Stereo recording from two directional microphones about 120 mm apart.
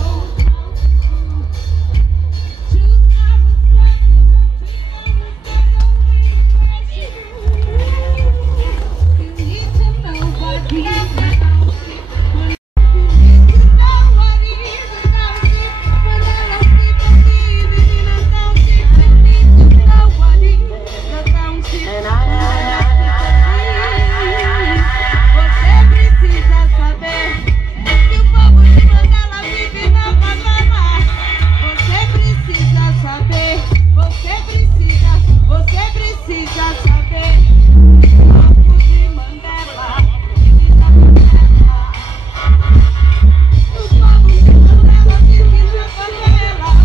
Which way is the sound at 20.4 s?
40° left (ahead or behind).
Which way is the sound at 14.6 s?
55° left (ahead or behind).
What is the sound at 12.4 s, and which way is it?
Music, 40° left (ahead or behind).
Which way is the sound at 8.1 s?
35° left (ahead or behind).